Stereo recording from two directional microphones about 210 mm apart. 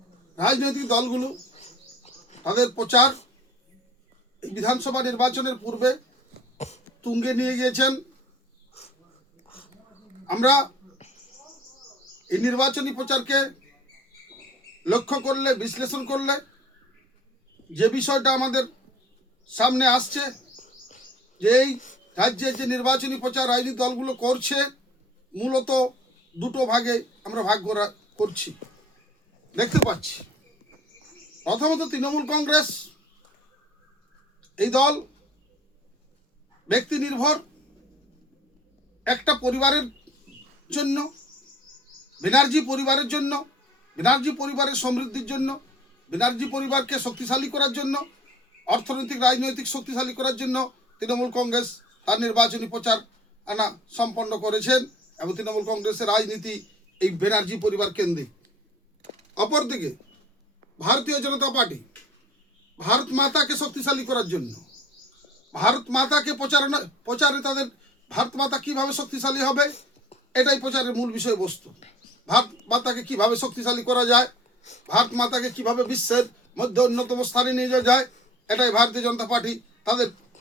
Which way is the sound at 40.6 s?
5° left (ahead or behind).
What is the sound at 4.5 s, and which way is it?
Speech, 10° left (ahead or behind).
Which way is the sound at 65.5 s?
5° left (ahead or behind).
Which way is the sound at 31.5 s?
5° left (ahead or behind).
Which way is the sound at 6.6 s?
30° left (ahead or behind).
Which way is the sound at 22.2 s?
5° left (ahead or behind).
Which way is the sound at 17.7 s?
5° left (ahead or behind).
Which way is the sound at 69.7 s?
30° left (ahead or behind).